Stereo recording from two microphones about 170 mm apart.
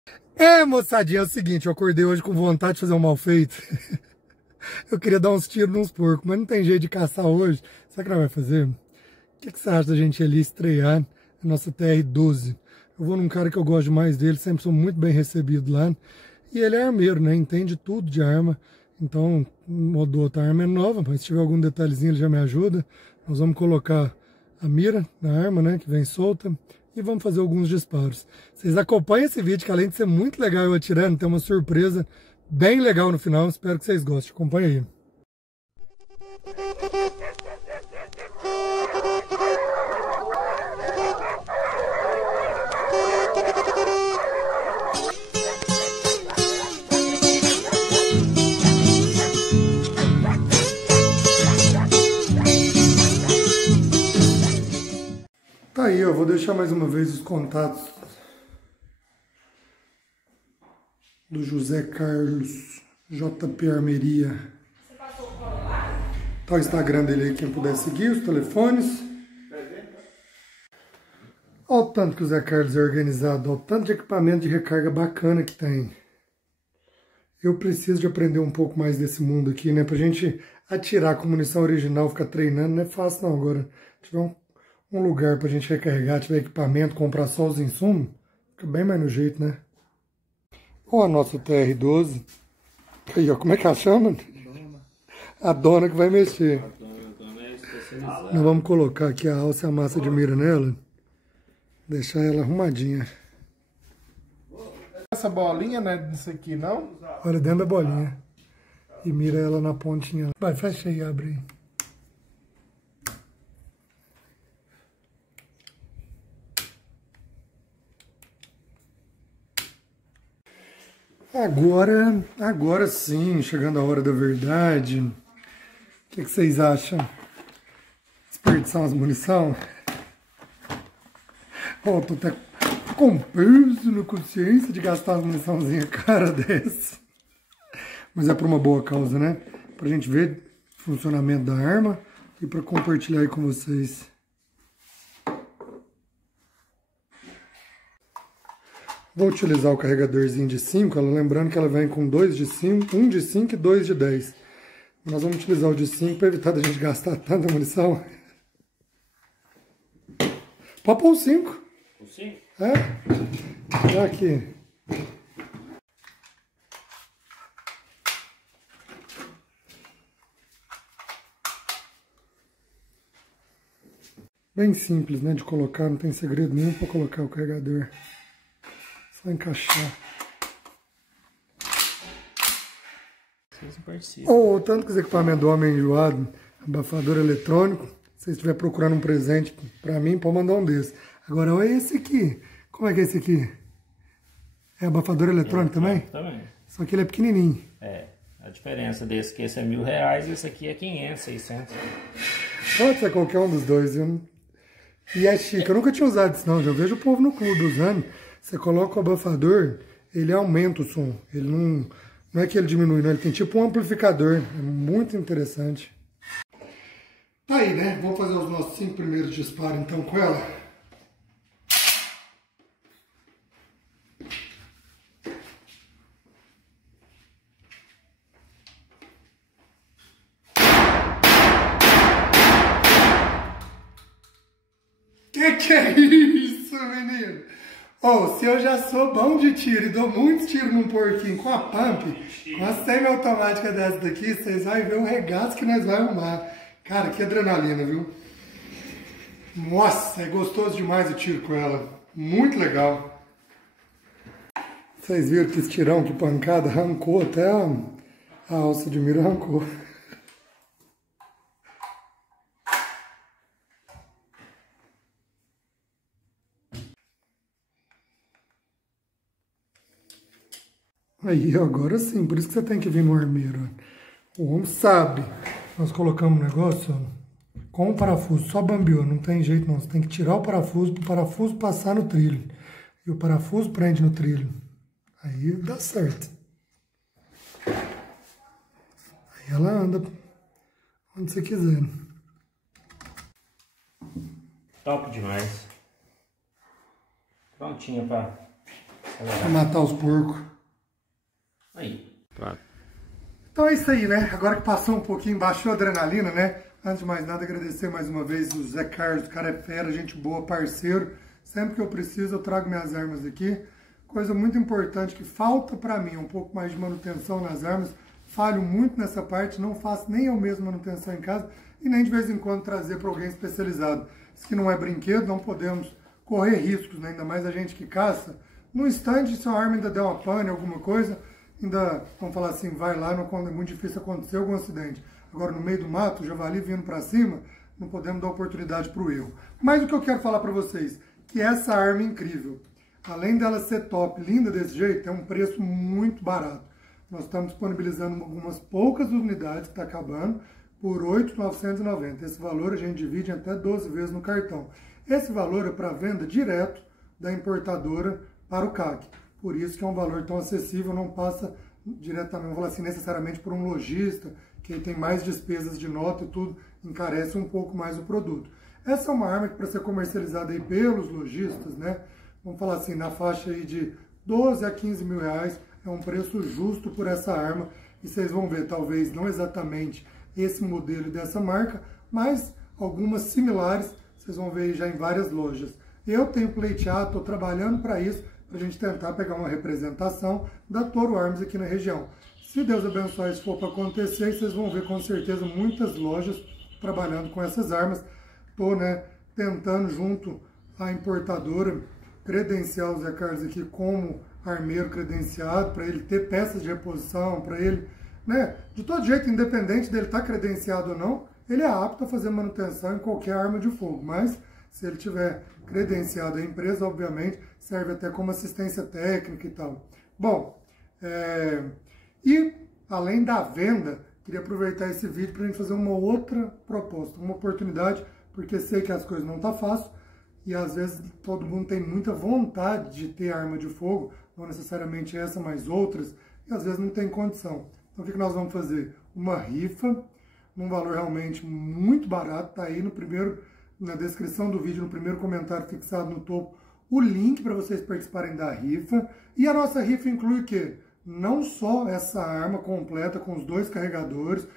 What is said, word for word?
É, moçadinha, é o seguinte, eu acordei hoje com vontade de fazer um mal feito. Eu queria dar uns tiros nos porcos, mas não tem jeito de caçar hoje. Sabe o que nós vamos fazer? O que, que você acha da gente ir ali estrear a nossa T R doze? Eu vou num cara que eu gosto demais dele, sempre sou muito bem recebido lá. E ele é armeiro, né? Entende tudo de arma. Então, mudou, tá? A arma é nova, mas se tiver algum detalhezinho ele já me ajuda. Nós vamos colocar a mira na arma, né? Que vem solta. E vamos fazer alguns disparos. Vocês acompanhem esse vídeo, que além de ser muito legal eu atirando, tem uma surpresa bem legal no final. Espero que vocês gostem. Acompanha aí. Tá aí, eu vou deixar mais uma vez os contatos do José Carlos J P Armeria. Você passou o celular? Tá o Instagram dele aí, quem puder seguir, os telefones. Olha o tanto que o Zé Carlos é organizado, olha o tanto de equipamento de recarga bacana que tem. Eu preciso de aprender um pouco mais desse mundo aqui, né? Pra gente atirar com munição original, ficar treinando, não é fácil não. Agora, tiver um um lugar pra gente recarregar, tiver equipamento, comprar só os insumos, fica bem mais no jeito, né? Ó a nossa T R doze. Aí, ó, como é que ela chama? Dona. A dona que vai mexer. A dona, a dona é especializada. Nós vamos colocar aqui a alça e a massa de mira nela, deixar ela arrumadinha. Essa bolinha não é disso aqui, não? Olha, dentro da bolinha. E mira ela na pontinha. Vai, fecha aí, abre aí. Agora, agora sim, chegando a hora da verdade. O que, que vocês acham? Desperdiçar umas munição? Ó, oh, tô até com peso na consciência de gastar uma muniçãozinha cara dessa. Mas é por uma boa causa, né? Pra gente ver o funcionamento da arma e pra compartilhar aí com vocês. Vou utilizar o carregadorzinho de cinco, lembrando que ela vem com dois de cinco, um de cinco e dois de dez. Nós vamos utilizar o de cinco para evitar da gente gastar tanta munição. Pode pôr o cinco. O cinco? É. Já aqui. Bem simples, né, de colocar, não tem segredo nenhum para colocar o carregador. Só encaixar. Ou oh, tanto que os equipamentos do homem enjoado, abafador eletrônico, se você estiver procurando um presente pra mim, pode mandar um desses. Agora, olha esse aqui. Como é que é esse aqui? É abafador eletrônico é, também? Também. Só que ele é pequenininho. É, a diferença desse que esse é mil reais e esse aqui é quinhentos, seiscentos. Pode ser qualquer um dos dois, viu? E é chique, eu nunca tinha usado isso não, já vejo o povo no clube usando. Você coloca o abafador, ele aumenta o som. Ele não, não é que ele diminui, não. Ele tem tipo um amplificador. É muito interessante. Tá aí, né? Vamos fazer os nossos cinco primeiros disparos então com ela. Que que é isso, menino? Oh, se eu já sou bom de tiro e dou muitos tiros num porquinho com a pump, com a semi-automática dessa daqui, vocês vão ver o regaço que nós vamos arrumar. Cara, que adrenalina, viu? Nossa, é gostoso demais o tiro com ela. Muito legal. Vocês viram que esse tirão, que pancada, arrancou até a, a alça de mira, arrancou. Aí, agora sim, por isso que você tem que vir no armeiro. O homem sabe. Nós colocamos o negócio ó, com o parafuso, só bambeou, não tem jeito não. Você tem que tirar o parafuso para o parafuso passar no trilho. E o parafuso prende no trilho. Aí dá certo. Aí ela anda onde você quiser. Top demais. Prontinha para matar os porcos. Aí. Claro. Então é isso aí, né? Agora que passou um pouquinho, baixou a adrenalina, né? Antes de mais nada, agradecer mais uma vez o Zé Carlos, o cara é fera, gente boa, parceiro. Sempre que eu preciso, eu trago minhas armas aqui. Coisa muito importante que falta pra mim, um pouco mais de manutenção nas armas. Falho muito nessa parte, não faço nem eu mesmo manutenção em casa e nem de vez em quando trazer para alguém especializado. Isso que não é brinquedo, não podemos correr riscos, né? Ainda mais a gente que caça. No instante, se a arma ainda der uma pane, alguma coisa... Ainda, vamos falar assim, vai lá, não, é muito difícil acontecer algum acidente. Agora, no meio do mato, o javali vindo para cima, não podemos dar oportunidade para o erro. Mas o que eu quero falar para vocês, que essa arma é incrível. Além dela ser top, linda desse jeito, é um preço muito barato. Nós estamos disponibilizando algumas poucas unidades, que está acabando, por oito mil novecentos e noventa reais. Esse valor a gente divide em até doze vezes no cartão. Esse valor é para venda direto da importadora para o C A C. Por isso que é um valor tão acessível, não passa diretamente, vou falar assim, necessariamente por um lojista, que tem mais despesas de nota e tudo, encarece um pouco mais o produto. Essa é uma arma que para ser comercializada aí pelos lojistas, né, vamos falar assim, na faixa aí de doze a quinze mil reais, é um preço justo por essa arma, e vocês vão ver, talvez não exatamente esse modelo dessa marca, mas algumas similares, vocês vão ver já em várias lojas. Eu tenho pleiteado, estou trabalhando para isso, para a gente tentar pegar uma representação da Toro Arms aqui na região. Se Deus abençoar isso for para acontecer, vocês vão ver com certeza muitas lojas trabalhando com essas armas. Estou né, tentando junto à importadora credenciar o Zé Carlos aqui como armeiro credenciado, para ele ter peças de reposição, para ele, né, de todo jeito, independente dele estar credenciado ou não, ele é apto a fazer manutenção em qualquer arma de fogo, mas se ele tiver credenciado a empresa, obviamente, serve até como assistência técnica e tal. Bom, é... e além da venda, queria aproveitar esse vídeo para a gente fazer uma outra proposta, uma oportunidade, porque sei que as coisas não estão fáceis e às vezes todo mundo tem muita vontade de ter arma de fogo, não necessariamente essa, mas outras, e às vezes não tem condição. Então o que nós vamos fazer? Uma rifa, num valor realmente muito barato, tá aí no primeiro... na descrição do vídeo, no primeiro comentário fixado no topo, o link para vocês participarem da rifa. E a nossa rifa inclui o quê? Não só essa arma completa com os dois carregadores,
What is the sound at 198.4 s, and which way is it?
Speech, 50° left (ahead or behind).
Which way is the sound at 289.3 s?
Centre (ahead or behind).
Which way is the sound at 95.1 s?
5° right (ahead or behind).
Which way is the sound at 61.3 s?
Centre (ahead or behind).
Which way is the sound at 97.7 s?
5° right (ahead or behind).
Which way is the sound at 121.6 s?
15° left (ahead or behind).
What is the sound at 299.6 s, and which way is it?
Speech, centre (ahead or behind).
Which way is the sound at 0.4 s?
Centre (ahead or behind).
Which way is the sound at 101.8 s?
Centre (ahead or behind).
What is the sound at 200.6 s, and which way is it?
Speech, 55° left (ahead or behind).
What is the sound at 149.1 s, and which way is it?
Speech, centre (ahead or behind).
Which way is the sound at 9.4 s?
5° left (ahead or behind).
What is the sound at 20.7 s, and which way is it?
Speech, centre (ahead or behind).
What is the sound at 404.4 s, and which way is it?
A man's voice, 5° left (ahead or behind).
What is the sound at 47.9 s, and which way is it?
Music, centre (ahead or behind).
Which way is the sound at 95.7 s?
5° right (ahead or behind).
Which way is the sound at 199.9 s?
35° left (ahead or behind).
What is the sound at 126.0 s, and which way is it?
Speech, centre (ahead or behind).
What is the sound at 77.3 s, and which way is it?
Speech, 10° right (ahead or behind).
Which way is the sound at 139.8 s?
Centre (ahead or behind).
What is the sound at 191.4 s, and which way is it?
Speech, 5° right (ahead or behind).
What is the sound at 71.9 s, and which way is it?
Speech, 5° right (ahead or behind).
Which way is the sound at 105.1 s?
30° right (ahead or behind).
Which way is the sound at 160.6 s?
Centre (ahead or behind).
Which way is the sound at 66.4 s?
Centre (ahead or behind).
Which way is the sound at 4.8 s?
5° left (ahead or behind).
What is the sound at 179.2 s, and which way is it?
Speech, 10° right (ahead or behind).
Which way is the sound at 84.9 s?
10° right (ahead or behind).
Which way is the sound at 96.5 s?
70° left (ahead or behind).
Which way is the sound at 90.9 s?
5° right (ahead or behind).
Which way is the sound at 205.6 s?
Centre (ahead or behind).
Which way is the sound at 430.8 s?
5° left (ahead or behind).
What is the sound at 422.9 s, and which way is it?
Speech, 10° left (ahead or behind).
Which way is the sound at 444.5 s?
5° left (ahead or behind).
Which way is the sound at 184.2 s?
10° right (ahead or behind).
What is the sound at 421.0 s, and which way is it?
Speech, 10° left (ahead or behind).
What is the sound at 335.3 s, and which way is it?
Speech, 5° left (ahead or behind).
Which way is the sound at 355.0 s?
10° left (ahead or behind).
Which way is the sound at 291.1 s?
15° left (ahead or behind).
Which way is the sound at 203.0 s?
5° right (ahead or behind).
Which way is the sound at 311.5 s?
5° left (ahead or behind).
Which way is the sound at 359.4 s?
10° left (ahead or behind).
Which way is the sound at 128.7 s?
5° right (ahead or behind).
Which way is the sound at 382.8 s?
5° left (ahead or behind).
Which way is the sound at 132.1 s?
5° right (ahead or behind).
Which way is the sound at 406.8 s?
5° left (ahead or behind).